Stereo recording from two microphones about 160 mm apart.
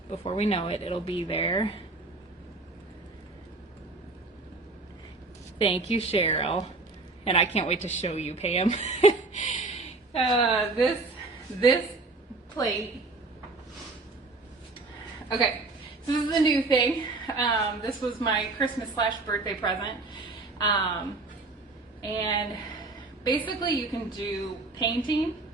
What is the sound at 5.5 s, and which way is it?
Speech, 30° left (ahead or behind).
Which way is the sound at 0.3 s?
40° left (ahead or behind).